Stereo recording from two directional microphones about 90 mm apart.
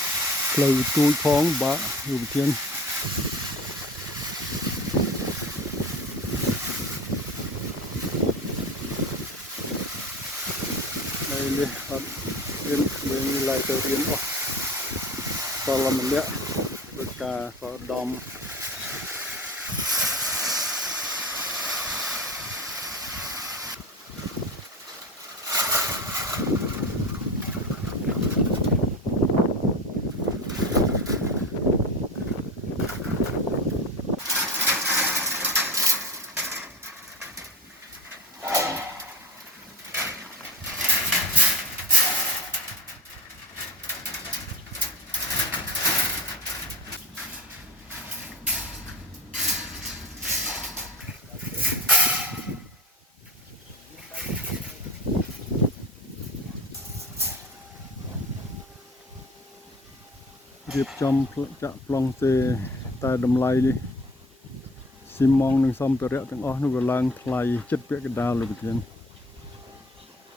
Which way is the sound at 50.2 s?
5° right (ahead or behind).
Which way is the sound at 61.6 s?
35° left (ahead or behind).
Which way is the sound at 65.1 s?
25° left (ahead or behind).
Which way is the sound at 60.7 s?
Centre (ahead or behind).